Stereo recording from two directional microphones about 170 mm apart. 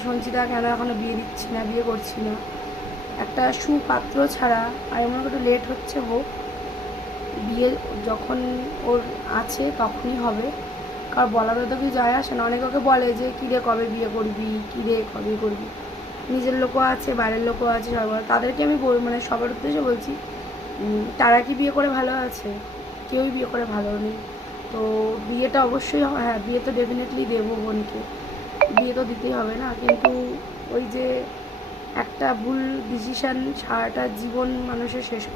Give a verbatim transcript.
সঞ্চিতা কেন এখনও বিয়ে দিচ্ছি না, বিয়ে করছি না, একটা সুপাত্র ছাড়া। আর এমন একটু লেট হচ্ছে, হোক, বিয়ে যখন ওর আছে তখনই হবে। কারণ বলারও তো কিছু যায় আসে না। অনেকে ওকে বলে যে কিরে কবে বিয়ে করবি, কিরে কবে করবি, নিজের লোকও আছে বাইরের লোকও আছে সবার। তাদেরকে আমি মানে সবার উদ্দেশ্যে বলছি, তারা কি বিয়ে করে ভালো আছে? কেউই বিয়ে করে ভালো নেই। তো বিয়েটা অবশ্যই, হ্যাঁ বিয়ে তো ডেফিনেটলি দেবো বোনকে, বিয়ে তো দিতেই হবে না। কিন্তু ওই যে একটা ভুল ডিসিশান সারাটা জীবন মানুষের শেষ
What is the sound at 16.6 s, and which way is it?
Speech, 15° left (ahead or behind).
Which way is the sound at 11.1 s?
20° left (ahead or behind).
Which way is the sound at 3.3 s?
20° left (ahead or behind).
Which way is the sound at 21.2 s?
20° left (ahead or behind).